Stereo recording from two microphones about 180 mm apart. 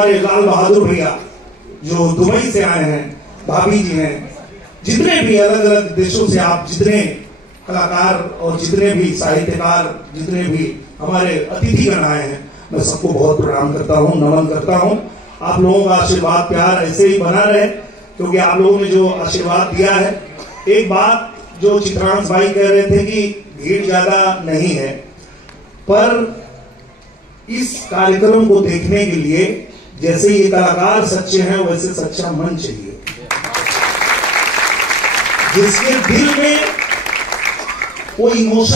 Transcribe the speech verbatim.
लाल बहादुर भैया जो दुबई से आए हैं, भाभी जी हैं, जितने भी अलग अलग देशों से आप जितने कलाकार और जितने भी साहित्यकार, जितने भी हमारे अतिथिगण आए हैं, मैं सबको बहुत प्रणाम करता हूँ, नमन करता हूँ। आप लोगों का आशीर्वाद प्यार ऐसे ही बना रहे, क्योंकि आप लोगों ने जो आशीर्वाद दिया है। एक बात जो चित्रांश भाई कह रहे थे कि भीड़ ज्यादा नहीं है, पर इस कार्यक्रम को देखने के लिए जैसे ये कलाकार सच्चे हैं वैसे सच्चा मन चाहिए, जिसके दिल में वो इमोशन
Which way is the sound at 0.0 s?
40° left (ahead or behind).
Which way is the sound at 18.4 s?
45° left (ahead or behind).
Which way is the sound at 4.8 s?
45° left (ahead or behind).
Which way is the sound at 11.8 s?
45° left (ahead or behind).